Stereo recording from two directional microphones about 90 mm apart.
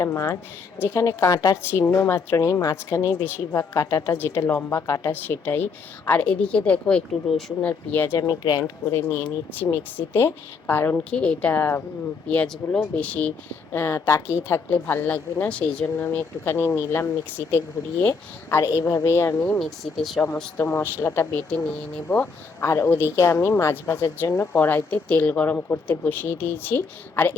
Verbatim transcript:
মাছ যেখানে কাঁটার চিহ্ন মাত্র নেই, মাঝখানেই বেশিরভাগ কাঁটাটা যেটা লম্বা কাঁটা সেটাই। আর এদিকে দেখো একটু রসুন আর পেঁয়াজ আমি গ্র্যান্ড করে নিয়ে নিচ্ছি মিক্সিতে, কারণ কি এটা পেঁয়াজগুলো বেশি তাকিয়ে থাকলে ভাল লাগবে না, সেই জন্য আমি একটুখানি নিলাম মিক্সিতে ঘুরিয়ে। আর এভাবেই আমি মিক্সিতে সমস্ত মশলাটা বেটে নিয়ে নেব। আর ওদিকে আমি মাছ ভাজার জন্য কড়াইতে তেল গরম করতে বসিয়ে দিয়েছি। আর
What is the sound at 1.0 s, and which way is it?
A woman's voice, 40° left (ahead or behind).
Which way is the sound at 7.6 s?
15° left (ahead or behind).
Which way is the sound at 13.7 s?
25° left (ahead or behind).